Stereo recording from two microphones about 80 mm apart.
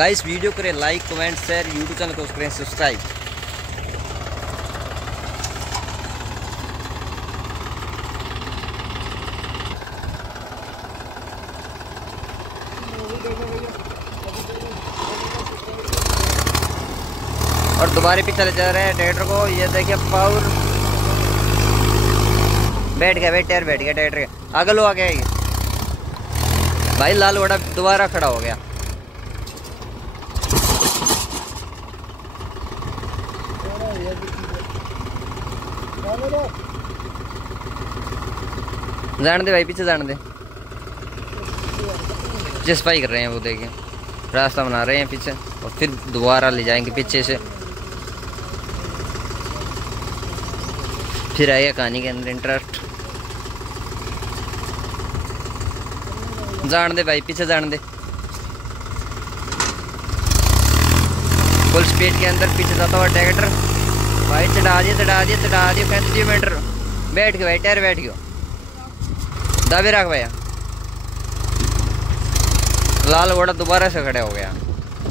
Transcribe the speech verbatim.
Guys video करें like comment share, YouTube channel को करें सब्सक्राइब। और दोबारा पीछे चले जा रहे हैं ट्रैक्टर को। ये देखिए पावर बैठ गया भाई, टायर बैठ गया ट्रैक्टर के आगे। लो आगे भाई, लाल वड़ा दोबारा खड़ा हो गया। जान दे भाई, पीछे जान दे। जसपाई कर रहे हैं वो, देखिए रास्ता बना रहे हैं पीछे और फिर दोबारा ले जाएंगे पीछे से। फिर आएगा कहानी के अंदर इंटरेस्ट। जान दे भाई, पीछे जान दे। फुल स्पीड के अंदर पीछे जाता हुआ ट्रैक्टर भाई। चढ़ा दिए चढ़ा दिए चढ़ा दिए पैंतीस मीटर। बैठ गए भाई, टायर बैठ गयो। दाबे रख भैया। लाल घोड़ा दोबारा से खड़ा हो गया।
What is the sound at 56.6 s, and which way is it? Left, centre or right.
Speech, centre.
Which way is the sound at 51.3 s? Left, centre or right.
Centre.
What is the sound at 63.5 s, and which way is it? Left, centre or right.
Vehicle, right.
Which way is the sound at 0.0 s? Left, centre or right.
Centre.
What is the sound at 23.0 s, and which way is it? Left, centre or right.
Speech, left.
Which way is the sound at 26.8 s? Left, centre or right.
Centre.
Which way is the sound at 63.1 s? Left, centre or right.
Centre.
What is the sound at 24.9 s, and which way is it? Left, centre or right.
Speech, centre.